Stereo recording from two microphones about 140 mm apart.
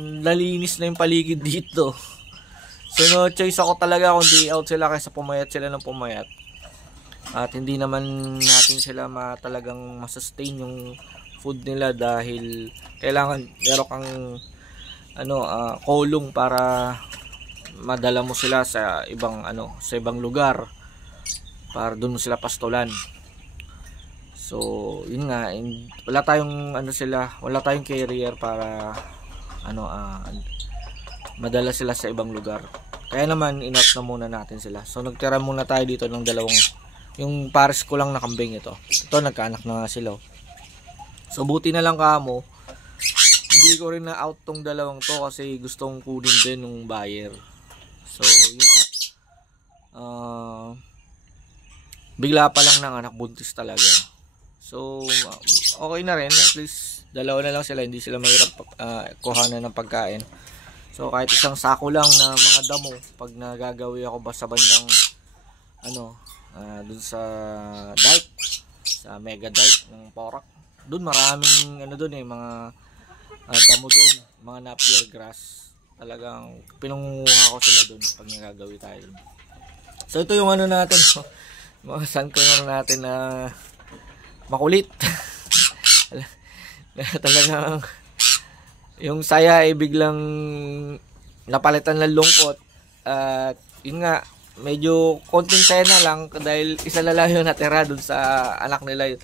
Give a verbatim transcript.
nalinis na yung paligid dito. So no choice ako talaga kung di out sila kaysa pumayat sila ng pumayat. At hindi naman natin sila ma talagang masustain yung food nila dahil kailangan meron kang ano uh, kolong para madala mo sila sa ibang ano sa ibang lugar para doon sila pastulan. So yun nga, wala tayong ano sila, wala tayong carrier para ano uh, madala sila sa ibang lugar. Kaya naman in-out na muna natin sila. So nagtira muna tayo dito ng dalawang, yung pares ko lang na kambing ito. Ito nagkaanak na nga sila. So buti na lang kamo, hindi ko rin na out tong dalawang to kasi gustong kunin din ng buyer. So yun nga. Uh, bigla pa lang ng anak, buntis talaga. So okay na rin, at least dalawa na lang sila, hindi sila mahirap uh, kuhanan ng pagkain. So kahit isang sako lang na mga damo pag nagagawi ako ba sa bandang ano uh, dun sa dike, sa mega dike ng Porac, dun maraming ano dun eh, mga uh, damo dun, mga napier grass. Talagang pinunguha ko sila dun pag nagagawi tayo. So ito yung ano natin, mga sunflower natin na makulit. Talagang yung saya ay biglang napalitan ng lungkot. At yun nga, medyo konting saya na lang dahil isa na lang yung natira dun sa anak nila ito.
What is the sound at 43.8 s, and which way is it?
Speech, 5° left (ahead or behind).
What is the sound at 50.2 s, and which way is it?
Mantra, 25° right (ahead or behind).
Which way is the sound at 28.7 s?
20° right (ahead or behind).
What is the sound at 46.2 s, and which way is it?
Speech, 5° right (ahead or behind).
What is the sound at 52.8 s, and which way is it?
Speech, 5° left (ahead or behind).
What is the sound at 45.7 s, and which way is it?
Mantra, 20° right (ahead or behind).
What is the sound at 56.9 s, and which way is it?
Speech, 60° left (ahead or behind).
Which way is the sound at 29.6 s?
30° right (ahead or behind).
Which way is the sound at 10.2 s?
Centre (ahead or behind).